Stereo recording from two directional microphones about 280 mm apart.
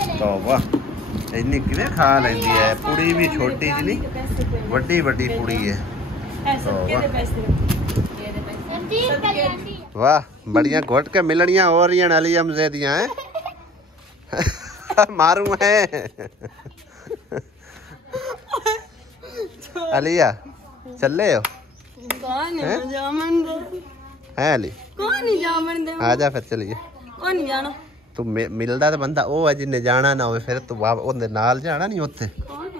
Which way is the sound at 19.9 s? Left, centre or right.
Centre.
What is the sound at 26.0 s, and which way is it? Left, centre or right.
A man's voice, centre.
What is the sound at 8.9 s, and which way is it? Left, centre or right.
Children playing, right.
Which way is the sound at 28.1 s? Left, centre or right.
Centre.